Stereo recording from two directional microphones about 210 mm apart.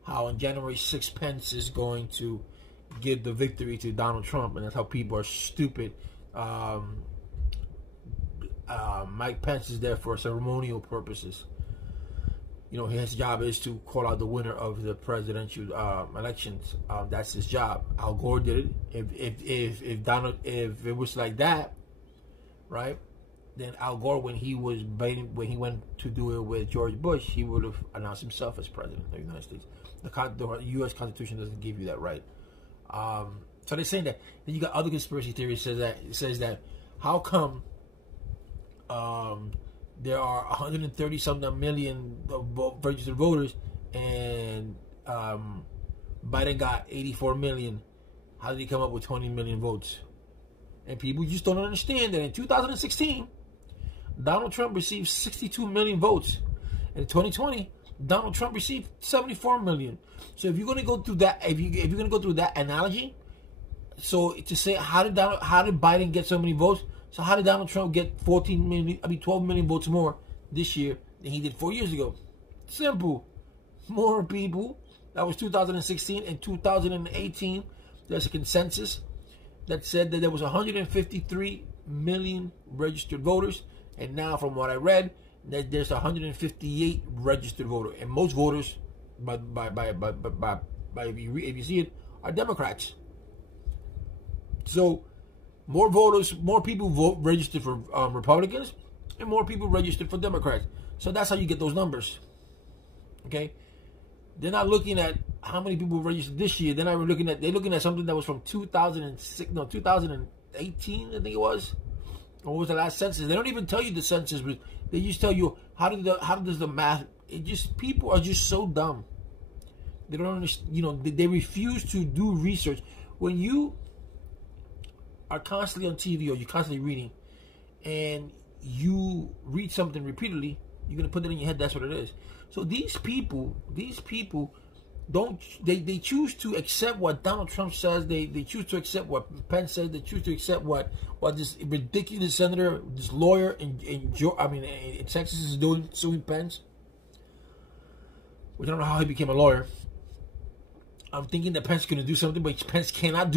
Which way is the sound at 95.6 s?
15° right (ahead or behind).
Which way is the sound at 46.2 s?
15° right (ahead or behind).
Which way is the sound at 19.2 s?
15° right (ahead or behind).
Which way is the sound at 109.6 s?
45° right (ahead or behind).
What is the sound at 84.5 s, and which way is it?
Speech, 15° right (ahead or behind).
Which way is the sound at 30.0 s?
15° right (ahead or behind).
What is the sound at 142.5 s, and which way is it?
Speech, 15° right (ahead or behind).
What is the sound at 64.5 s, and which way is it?
A man's voice, 15° right (ahead or behind).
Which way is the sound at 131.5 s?
15° right (ahead or behind).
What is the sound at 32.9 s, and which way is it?
Speech, 40° right (ahead or behind).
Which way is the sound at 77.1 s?
45° right (ahead or behind).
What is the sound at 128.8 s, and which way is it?
Speech, 15° right (ahead or behind).